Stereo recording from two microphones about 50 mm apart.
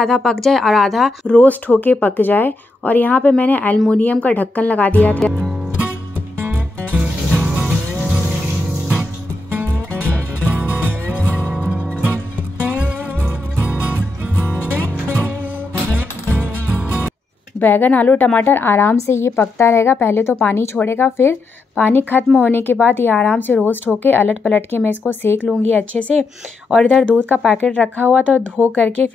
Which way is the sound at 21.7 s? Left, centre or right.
Left.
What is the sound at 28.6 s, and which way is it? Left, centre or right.
Speech, right.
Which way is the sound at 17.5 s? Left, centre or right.
Left.